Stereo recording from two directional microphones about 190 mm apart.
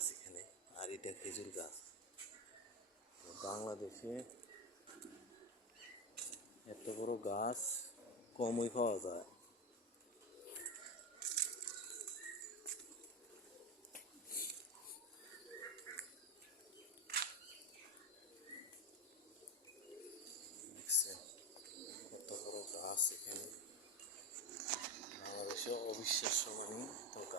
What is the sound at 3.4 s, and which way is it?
Speech, 20° left (ahead or behind).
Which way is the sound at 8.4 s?
30° left (ahead or behind).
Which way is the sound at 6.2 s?
60° right (ahead or behind).